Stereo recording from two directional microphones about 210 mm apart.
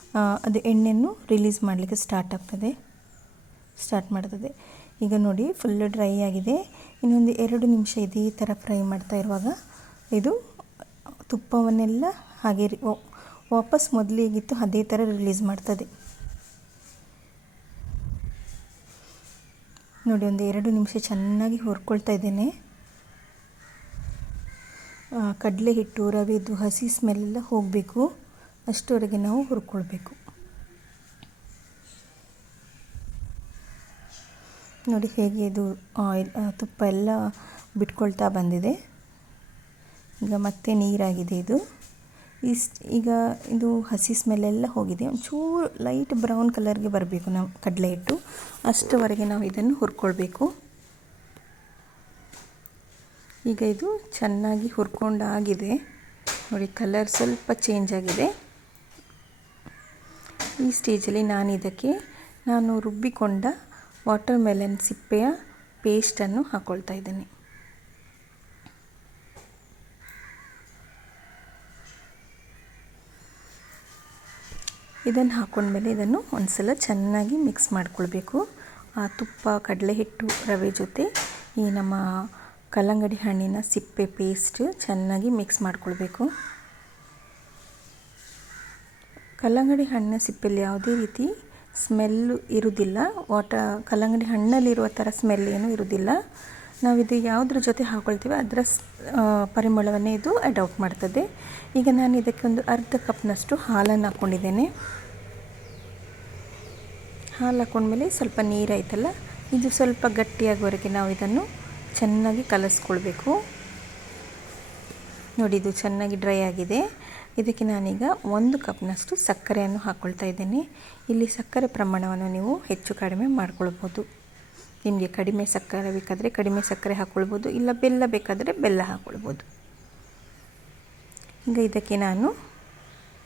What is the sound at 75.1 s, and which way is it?
Speech, 10° right (ahead or behind).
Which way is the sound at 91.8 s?
10° right (ahead or behind).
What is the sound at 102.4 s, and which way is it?
A woman's voice, 5° right (ahead or behind).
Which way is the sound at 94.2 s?
5° left (ahead or behind).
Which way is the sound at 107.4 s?
10° right (ahead or behind).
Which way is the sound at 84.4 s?
10° right (ahead or behind).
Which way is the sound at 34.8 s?
15° right (ahead or behind).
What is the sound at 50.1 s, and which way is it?
A woman's voice, 10° left (ahead or behind).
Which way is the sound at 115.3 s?
Centre (ahead or behind).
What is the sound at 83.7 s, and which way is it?
Speech, 10° left (ahead or behind).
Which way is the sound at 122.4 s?
20° right (ahead or behind).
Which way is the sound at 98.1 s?
10° left (ahead or behind).